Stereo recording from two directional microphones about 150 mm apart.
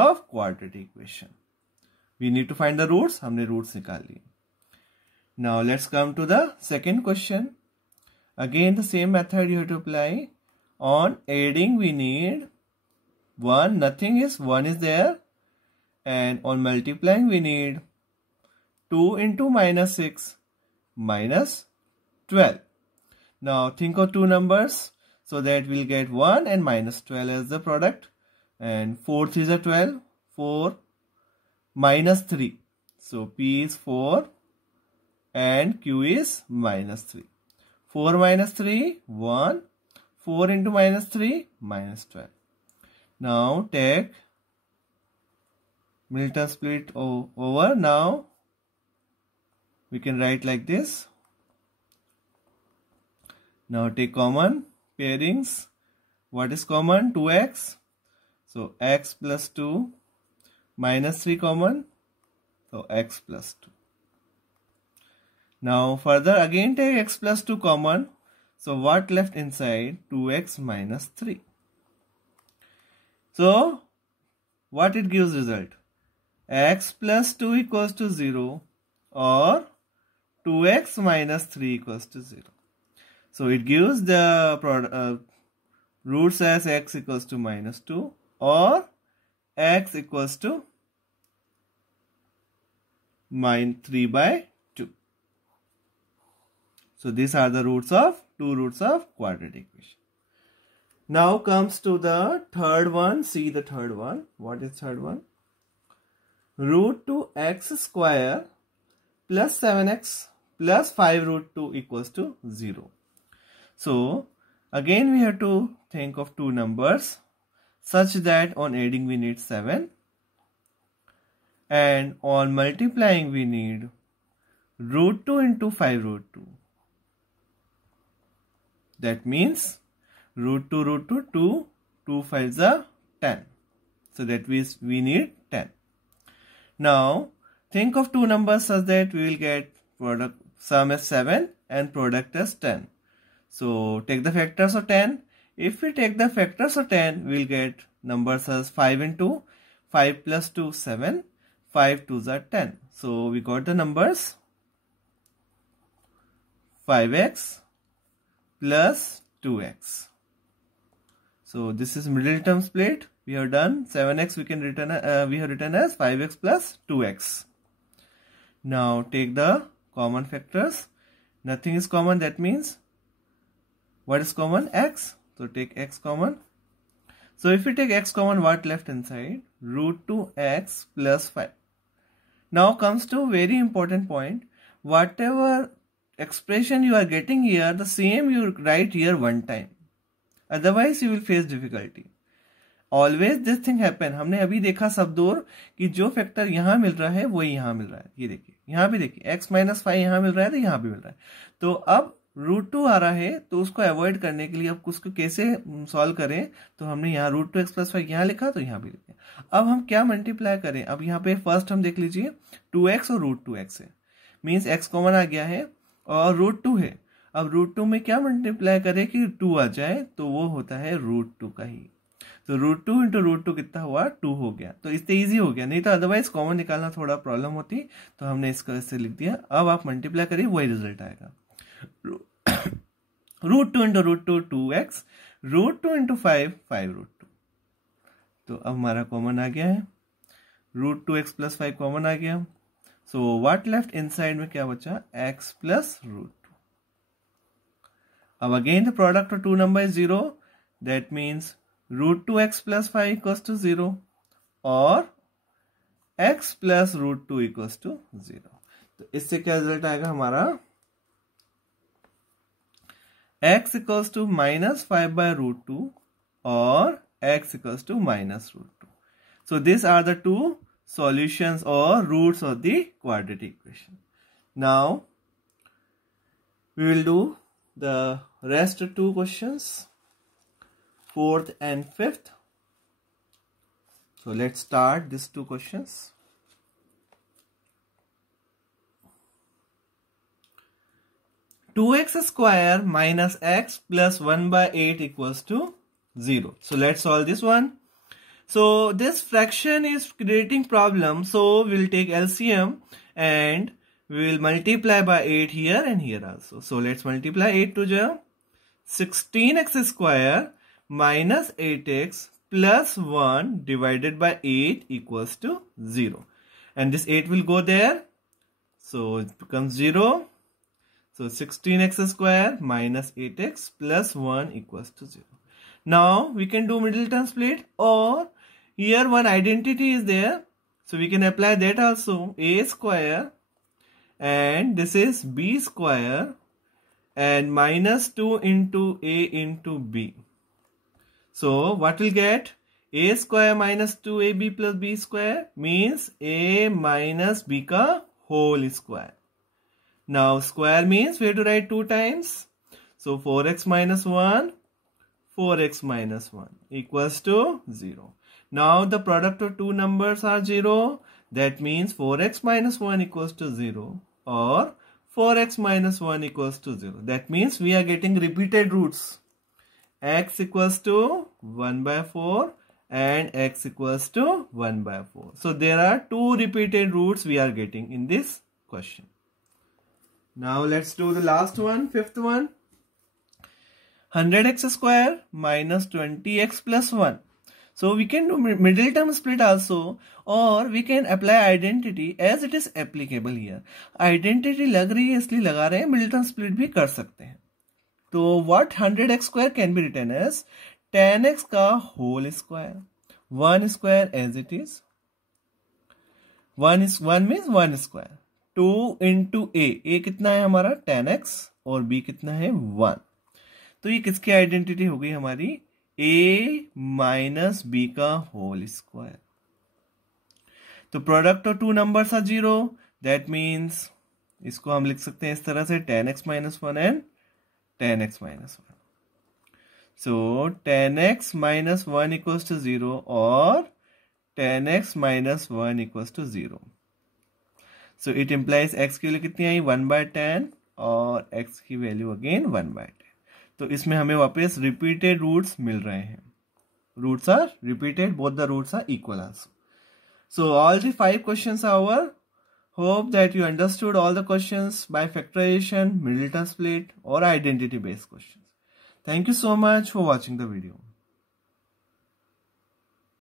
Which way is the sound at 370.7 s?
40° right (ahead or behind).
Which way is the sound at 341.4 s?
35° right (ahead or behind).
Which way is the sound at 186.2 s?
40° right (ahead or behind).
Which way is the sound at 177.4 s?
40° right (ahead or behind).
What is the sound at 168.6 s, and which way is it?
Speech, 40° right (ahead or behind).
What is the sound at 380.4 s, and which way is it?
Speech, 25° right (ahead or behind).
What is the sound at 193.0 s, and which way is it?
Speech, 40° right (ahead or behind).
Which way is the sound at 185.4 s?
40° right (ahead or behind).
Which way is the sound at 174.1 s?
40° right (ahead or behind).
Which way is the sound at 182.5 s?
40° right (ahead or behind).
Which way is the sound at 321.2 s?
45° right (ahead or behind).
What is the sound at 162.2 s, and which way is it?
Speech, 40° right (ahead or behind).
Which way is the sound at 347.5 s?
40° right (ahead or behind).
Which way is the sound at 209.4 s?
40° right (ahead or behind).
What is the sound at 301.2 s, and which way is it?
Speech, 45° right (ahead or behind).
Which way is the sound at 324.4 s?
45° right (ahead or behind).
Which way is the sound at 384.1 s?
40° right (ahead or behind).